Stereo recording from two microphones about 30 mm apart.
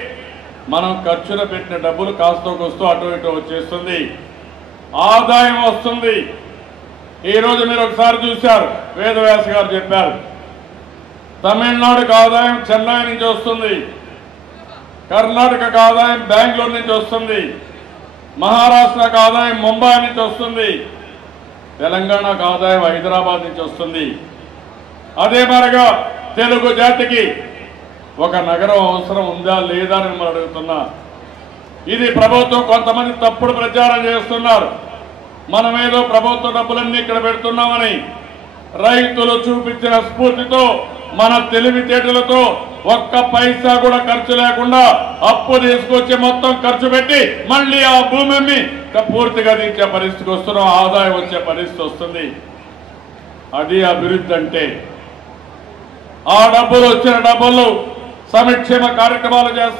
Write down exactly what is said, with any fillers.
మనం ఖర్చున పెట్టిన డబ్బులు కాస్తో కోస్తో అటు ఇటు వచ్చేస్తుంది, ఆదాయం వస్తుంది. ఈరోజు మీరు ఒకసారి చూశారు, వేదవ్యాస గారు చెప్పారు, తమిళనాడుకు ఆదాయం చెన్నై నుంచి వస్తుంది, కర్ణాటకకు ఆదాయం బెంగళూరు నుంచి వస్తుంది, మహారాష్ట్రకు ఆదాయం ముంబై నుంచి వస్తుంది, తెలంగాణకు ఆదాయం హైదరాబాద్ నుంచి వస్తుంది. అదే మరిగా తెలుగు జాతికి ఒక నగరం అవసరం ఉందా లేదా అని మనం అడుగుతున్నా. ఇది ప్రభుత్వం కొంతమంది తప్పుడు ప్రచారం చేస్తున్నారు. మనమేదో ప్రభుత్వ డబ్బులన్నీ ఇక్కడ పెడుతున్నామని. రైతులు చూపించిన స్ఫూర్తితో, మన తెలివితేటలతో ఒక్క పైసా కూడా ఖర్చు లేకుండా అప్పు తీసుకొచ్చి మొత్తం ఖర్చు పెట్టి మళ్ళీ ఆ భూమిని పూర్తిగా తీర్చే పరిస్థితికి వస్తున్నాం, ఆదాయం వచ్చే పరిస్థితి వస్తుంది. అది అభివృద్ధి అంటే. ఆ డబ్బులు వచ్చిన డబ్బులు సంక్షేమ కార్యక్రమాలు చేస్తాం.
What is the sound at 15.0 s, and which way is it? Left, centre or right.
A man's voice, right.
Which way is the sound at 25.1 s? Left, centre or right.
Right.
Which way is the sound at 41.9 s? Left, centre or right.
Centre.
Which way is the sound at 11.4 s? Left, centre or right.
Right.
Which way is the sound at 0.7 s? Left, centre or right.
Right.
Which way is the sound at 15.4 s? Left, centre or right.
Centre.